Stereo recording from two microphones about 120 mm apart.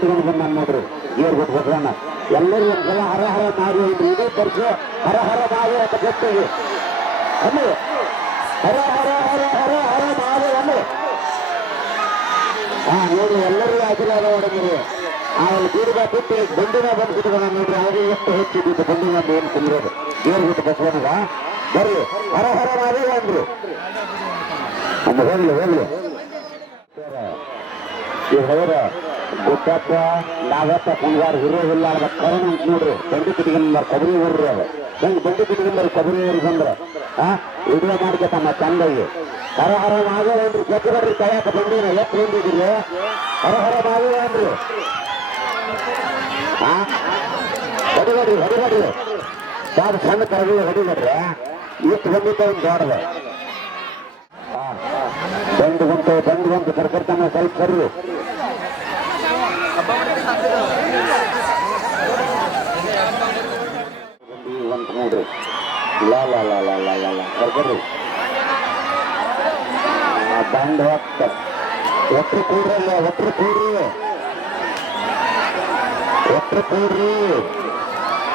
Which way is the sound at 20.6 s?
35° right (ahead or behind).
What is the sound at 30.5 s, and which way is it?
A man's voice, 25° right (ahead or behind).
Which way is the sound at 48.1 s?
40° right (ahead or behind).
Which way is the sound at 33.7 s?
40° right (ahead or behind).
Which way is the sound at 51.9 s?
35° right (ahead or behind).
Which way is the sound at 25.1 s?
20° right (ahead or behind).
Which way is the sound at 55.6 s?
35° right (ahead or behind).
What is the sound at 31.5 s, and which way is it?
Speech, 25° right (ahead or behind).